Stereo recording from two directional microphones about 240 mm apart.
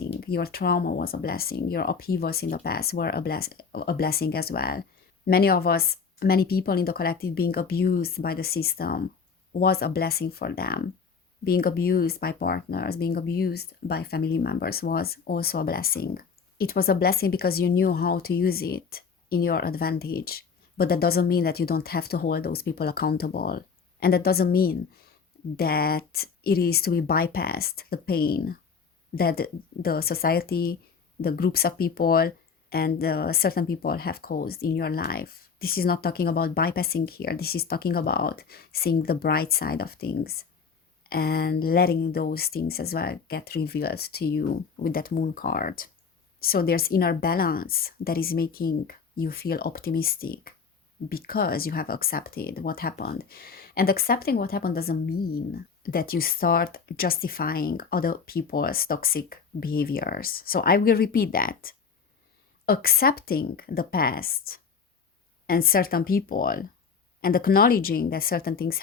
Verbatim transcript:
blessing. Your trauma was a blessing. Your upheavals in the past were a, bless a blessing as well. Many of us, many people in the collective being abused by the system was a blessing for them. Being abused by partners, being abused by family members was also a blessing. It was a blessing because you knew how to use it in your advantage. But that doesn't mean that you don't have to hold those people accountable. And that doesn't mean that it is to be bypassed, the pain that the society, the groups of people, and uh, certain people have caused in your life. This is not talking about bypassing here. This is talking about seeing the bright side of things and letting those things as well get revealed to you with that moon card. So there's inner balance that is making you feel optimistic because you have accepted what happened. And accepting what happened doesn't mean that you start justifying other people's toxic behaviors. So I will repeat that. Accepting the past and certain people and acknowledging that certain things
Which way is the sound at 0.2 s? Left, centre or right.
Left.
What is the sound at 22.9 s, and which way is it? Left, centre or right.
Speech, left.